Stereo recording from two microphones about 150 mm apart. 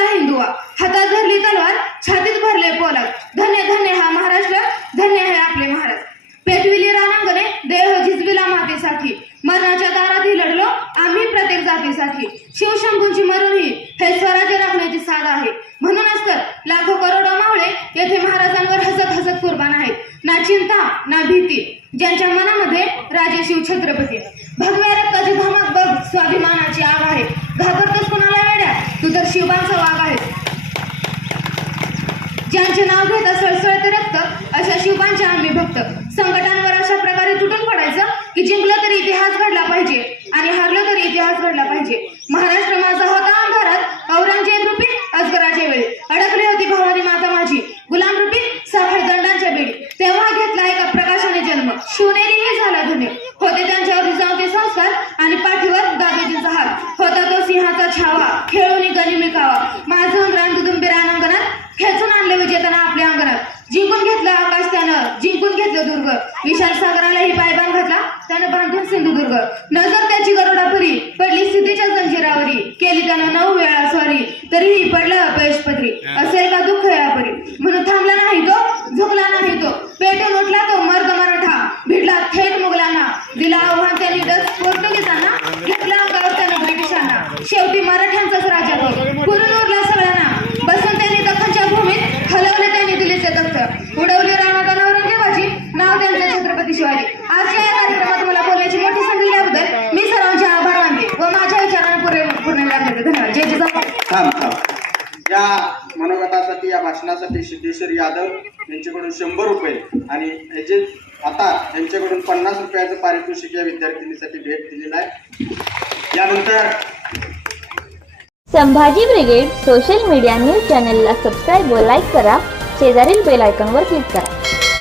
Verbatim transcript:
हिंदुआ, हातात धरली तलवार, छातीत भरले पोलाद, धन्य धन्य हा महाराष्ट्र, धन्य आहे आपले महाराज. पेटविली रणांगणे, देह झिजविला मातीसाठी, मरणाच्या दारातही लढलो आम्ही प्रत्येक जातीसाठी. शिवशंभूंची मरणही हे स्वराज्य राखण्याची साध आहे. म्हणूनच तर लाखो करोडो मावळे येथे महाराजांवर हसत हसत कुर्बान आहेत. ना चिंता ना भीती, ज्यांच्या मनामध्ये राजे शिव छत्रपती. भगव्या रक्ताची धमक बघ, स्वाभिमानाची आग आहे. घाबरतोस कुणाला वेड्या, तू तर शिवांचा वाघ आहे. ज्यांचे नाव घेता सळसळते रक्त, अशा शिवबांचे आम्ही भक्त. संकटांवर अशा प्रकारे तुटून पडायचं की जिंकलं तरी इतिहास घडला पाहिजे आणि हारलं तरी इतिहास घडला पाहिजे. महाराष्ट्र माझा होता अंधारात, औरंगजेब रूपी अजगराच्या वेळी, अडकली होती भवानी माता माझी, गुलाम रूपी साखळी दंडांच्या बेडी. तेव्हा घेतला एका प्रकाशाने जन्म, शिवनेरीही झाला धन्य. होते त्यांच्यावर जिजाऊचे संस्कार आणि पाठीवर दादाजींचा हात. होता तो सिंहाचा छावा, खेळून गनिमी कावा. माझं रान दुदुंबी रानांगणात, खेचून आणले विजेताना आपल्या अंगणात. जिंकून घेतलं आकाश त्यानं, जिंकून घेतलं दुर्ग, विशाल सागरालाही पायबान घातला त्यानं बांधून सिंधुदुर्ग. नजर त्याची गरुडापरी, पडली स्थितीच्या जंजिरावरी, केली त्यानं नऊ वेळा स्वारी, तरीही पडलं अपयशपत्री. असेल का दुःख यापरी, म्हणून थांबला नाही तो, झुकला नाही तो, पेटून उठला तो मर्द मराठा. भिडला थेट मुघलांना, दिला आव्हान त्यांनी डच पोर्तुगीजांना, घेतला अंगावर त्यानं ब्रिटिशांना. शेवटी मराठ्यांचाच राजा तो, पुरून उरला सगळ्यांना. बसून त्यांनी दख्खनच्या भूमीत हलवले त्यांनी दिल्लीचे तख्त, उडवली राणादान औरंगजेबाची, नाव त्यांचं छत्रपती शिवाजी. आजच्या या कार्यक्रमात मला बोलण्याची मोठी संधी दिल्याबद्दल मी सर्वांचे आभार मानते व माझ्या विचारांना पूर्ण पूर्ण लागले. धन्यवाद. जय जिजाऊ. या मनोगतासाठी, या भाषणासाठी सिद्धेश्वर यादव यांच्याकडून शंभर रुपये आणि याचे आता यांच्याकडून पन्नास रुपयाचं पारितोषिक या विद्यार्थिनीसाठी भेट दिलेलं आहे. यानंतर Sambhaji brigade social media news चॅनलला सबस्क्राईब व लाईक करा. शेजारील बेल आयकॉनवर क्लिक करा.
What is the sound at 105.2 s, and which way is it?
A man's voice, 40° right (ahead or behind).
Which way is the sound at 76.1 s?
45° right (ahead or behind).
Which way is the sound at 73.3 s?
40° right (ahead or behind).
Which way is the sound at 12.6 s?
50° right (ahead or behind).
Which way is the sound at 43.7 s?
40° right (ahead or behind).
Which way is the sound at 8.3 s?
50° right (ahead or behind).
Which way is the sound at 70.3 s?
40° right (ahead or behind).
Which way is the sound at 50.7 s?
45° right (ahead or behind).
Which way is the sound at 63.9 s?
45° right (ahead or behind).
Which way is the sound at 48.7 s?
45° right (ahead or behind).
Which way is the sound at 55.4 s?
45° right (ahead or behind).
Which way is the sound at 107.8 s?
40° right (ahead or behind).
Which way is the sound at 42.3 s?
45° right (ahead or behind).